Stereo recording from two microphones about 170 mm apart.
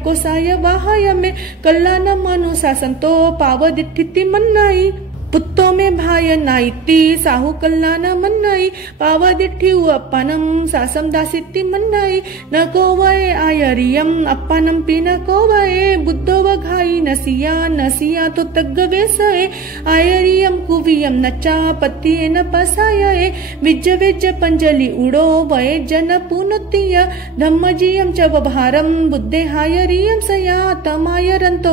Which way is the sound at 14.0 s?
45° right (ahead or behind).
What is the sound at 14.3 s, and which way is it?
A woman's voice, 60° right (ahead or behind).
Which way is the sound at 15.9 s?
60° right (ahead or behind).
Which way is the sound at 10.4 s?
45° right (ahead or behind).